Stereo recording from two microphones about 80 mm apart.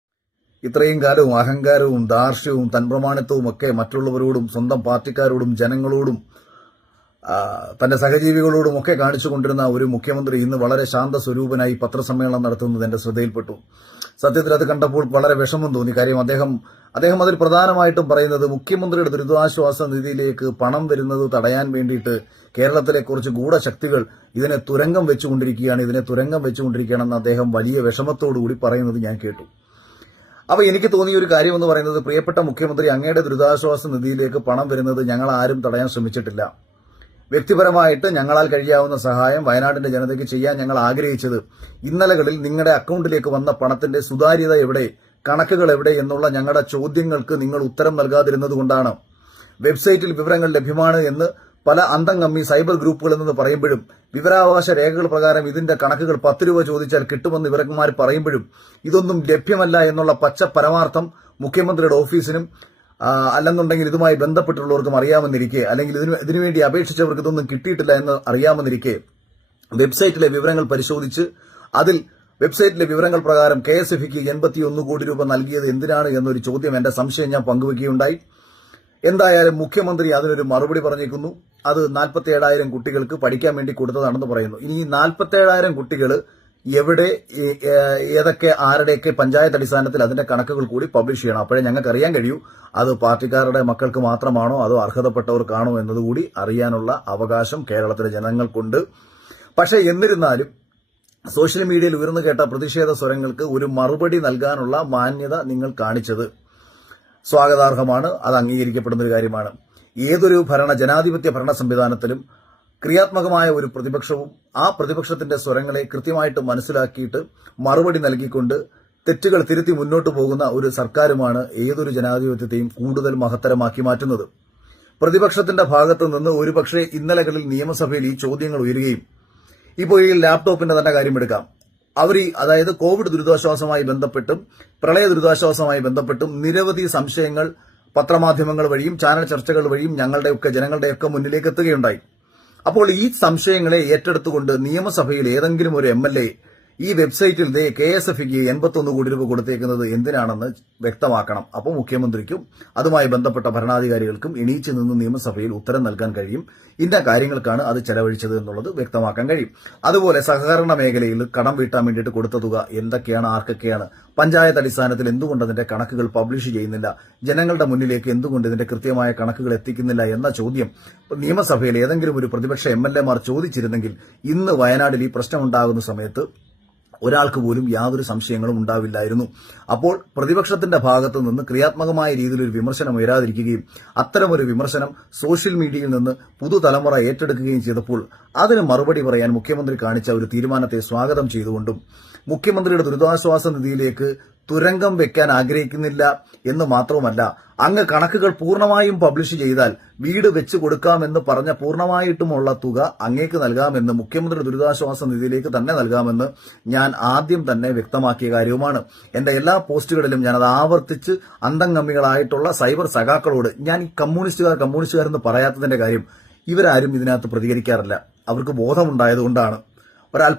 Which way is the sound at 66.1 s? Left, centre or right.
Left.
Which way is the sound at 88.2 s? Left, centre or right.
Left.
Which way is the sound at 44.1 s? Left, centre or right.
Left.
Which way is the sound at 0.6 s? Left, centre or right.
Left.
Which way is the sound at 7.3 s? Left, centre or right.
Left.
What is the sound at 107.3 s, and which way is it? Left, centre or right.
Speech, left.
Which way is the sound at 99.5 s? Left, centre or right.
Left.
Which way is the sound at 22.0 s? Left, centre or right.
Left.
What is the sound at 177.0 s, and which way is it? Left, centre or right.
A man's voice, left.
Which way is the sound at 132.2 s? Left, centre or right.
Left.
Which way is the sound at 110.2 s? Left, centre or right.
Left.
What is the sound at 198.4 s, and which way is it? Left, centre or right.
Speech, left.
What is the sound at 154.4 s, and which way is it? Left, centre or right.
Speech, left.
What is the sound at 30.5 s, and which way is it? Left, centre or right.
Speech, left.